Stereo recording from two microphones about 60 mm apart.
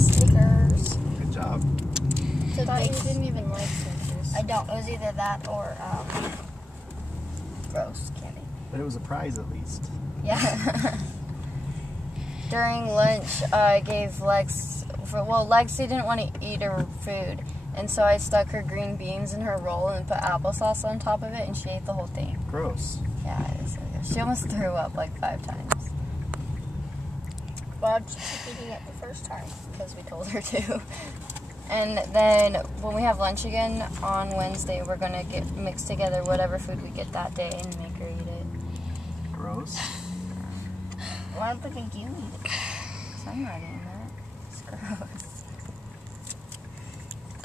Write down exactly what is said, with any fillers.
Snickers. Good job. So I didn't even like Snickers. I don't. It was either that or um, gross candy. But it was a prize at least. Yeah. During lunch, I gave Lex, for, well, Lexi didn't want to eat her food, and so I stuck her green beans in her roll and put applesauce on top of it, and she ate the whole thing. Gross. Yeah, it was so good. She almost threw up like five times. Well, she kept eating it the first time because we told her to. And then when we have lunch again on Wednesday, we're gonna get mix together whatever food we get that day and make her eat it. Gross. Why don't you eat it? Because I'm not eating that. It's gross.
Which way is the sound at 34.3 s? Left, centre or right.
Right.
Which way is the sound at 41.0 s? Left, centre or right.
Centre.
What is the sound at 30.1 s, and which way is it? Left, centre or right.
Speech, right.